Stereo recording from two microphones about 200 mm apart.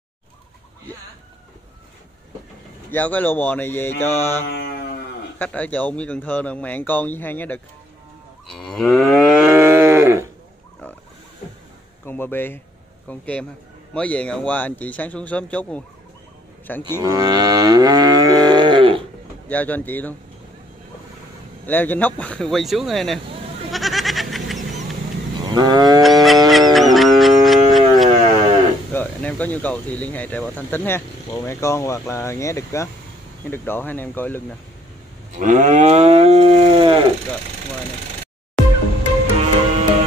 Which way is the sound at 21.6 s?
10° left (ahead or behind).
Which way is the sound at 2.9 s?
10° left (ahead or behind).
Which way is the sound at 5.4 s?
10° left (ahead or behind).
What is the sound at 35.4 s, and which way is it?
Moo, 40° right (ahead or behind).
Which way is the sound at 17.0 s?
20° right (ahead or behind).